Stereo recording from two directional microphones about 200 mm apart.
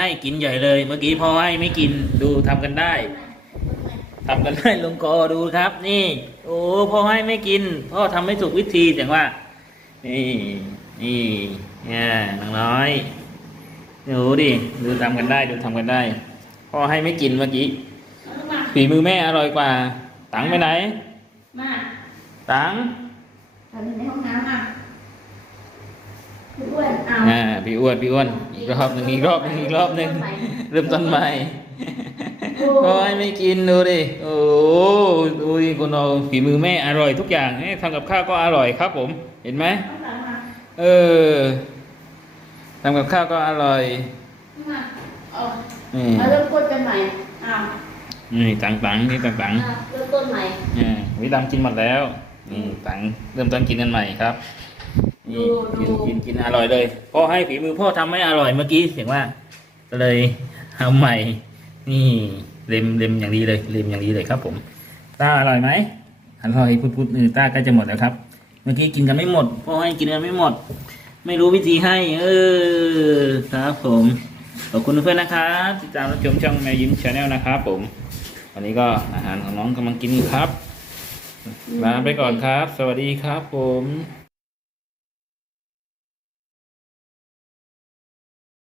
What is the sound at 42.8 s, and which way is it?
A man's voice, 5° left (ahead or behind).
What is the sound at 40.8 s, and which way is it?
A man's voice, centre (ahead or behind).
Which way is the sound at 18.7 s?
Centre (ahead or behind).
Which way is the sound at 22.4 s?
10° right (ahead or behind).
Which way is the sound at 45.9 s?
Centre (ahead or behind).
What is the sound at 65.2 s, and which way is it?
Speech, 15° right (ahead or behind).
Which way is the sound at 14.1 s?
5° left (ahead or behind).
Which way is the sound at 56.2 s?
Centre (ahead or behind).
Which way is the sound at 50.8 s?
Centre (ahead or behind).